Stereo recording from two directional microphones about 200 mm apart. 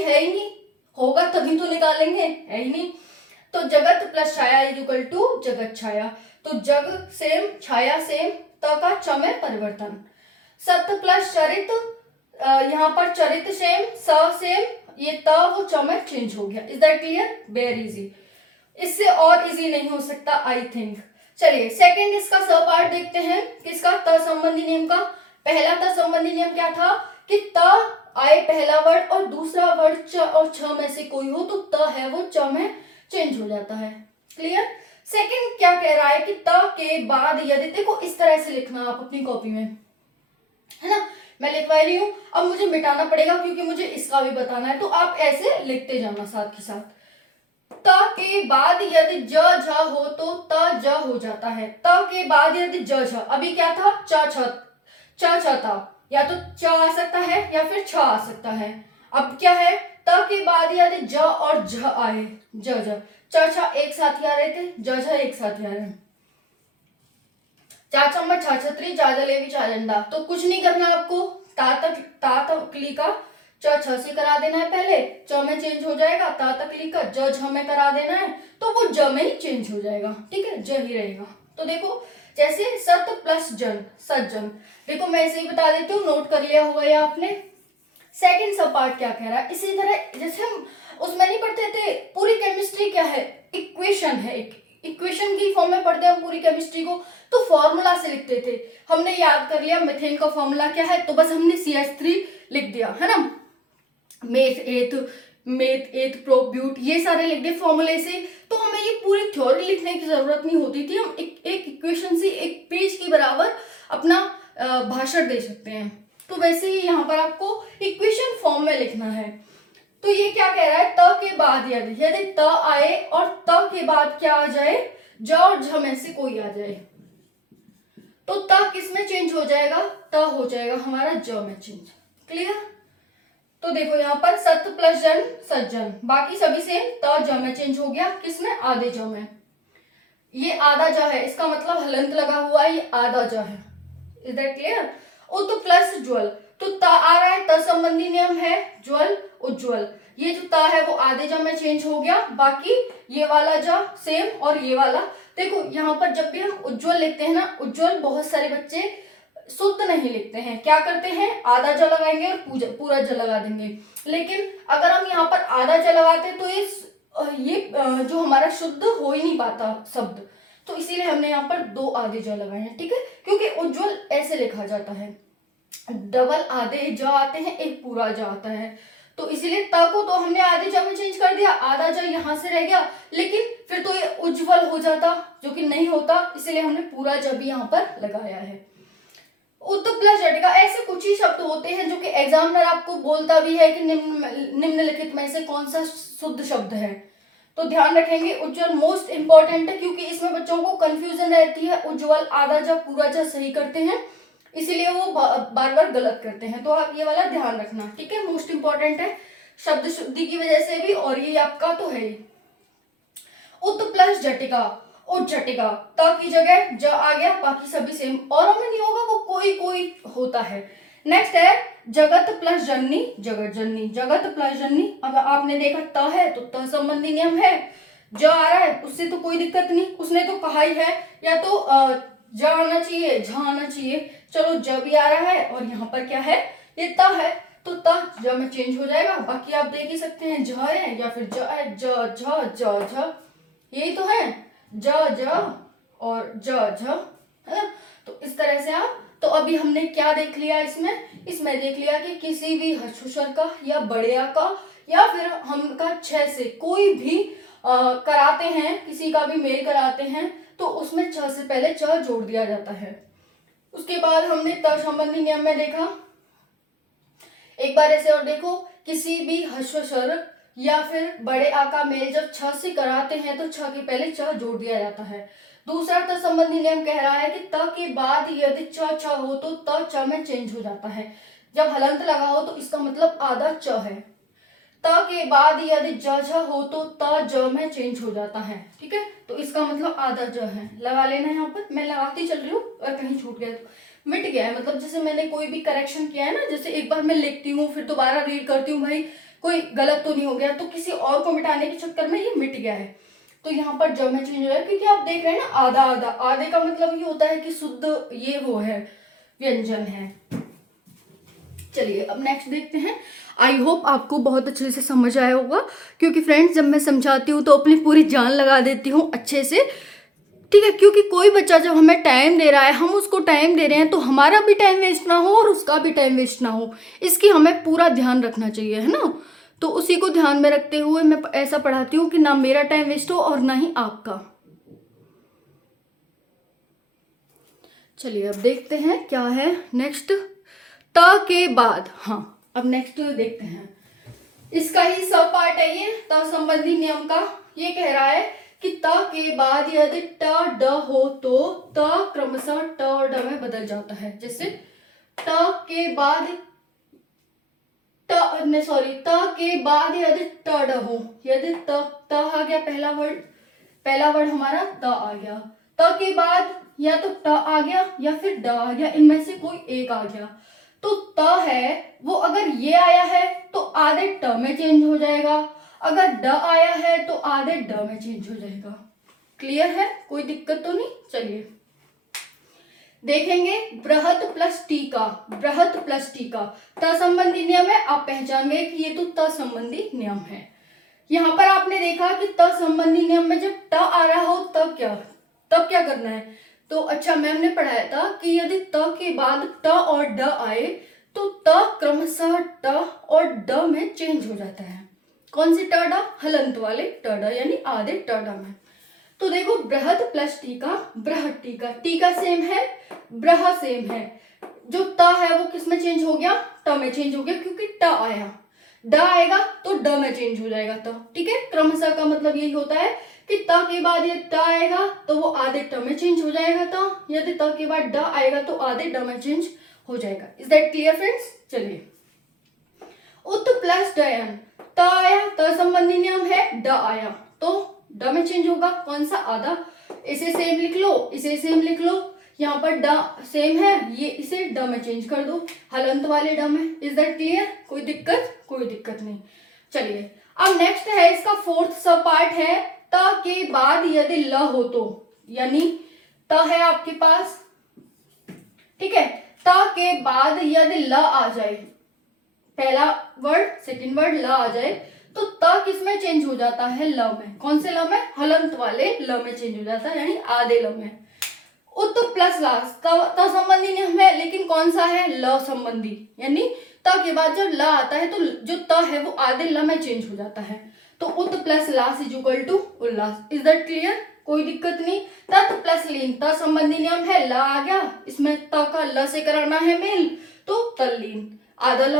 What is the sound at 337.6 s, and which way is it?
Speech, 20° right (ahead or behind).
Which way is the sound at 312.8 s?
45° right (ahead or behind).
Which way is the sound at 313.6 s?
15° right (ahead or behind).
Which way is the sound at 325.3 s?
10° right (ahead or behind).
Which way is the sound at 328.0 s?
5° right (ahead or behind).